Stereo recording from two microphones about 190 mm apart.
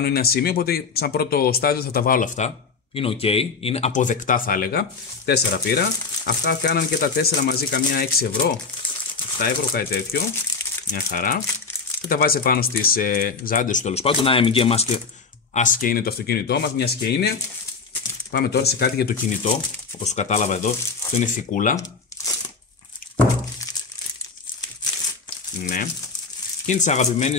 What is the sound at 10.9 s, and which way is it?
Speech, 45° left (ahead or behind).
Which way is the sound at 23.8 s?
20° left (ahead or behind).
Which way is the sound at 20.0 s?
35° left (ahead or behind).